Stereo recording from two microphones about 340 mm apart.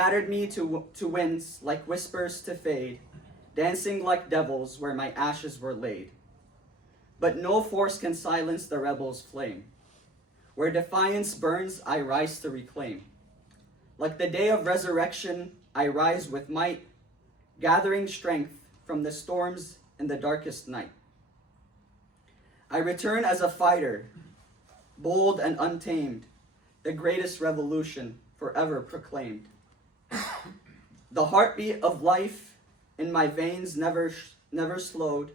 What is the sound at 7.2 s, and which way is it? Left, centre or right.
Speech, centre.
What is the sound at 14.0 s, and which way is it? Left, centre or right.
Speech, centre.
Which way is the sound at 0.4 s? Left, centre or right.
Centre.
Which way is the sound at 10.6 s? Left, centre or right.
Centre.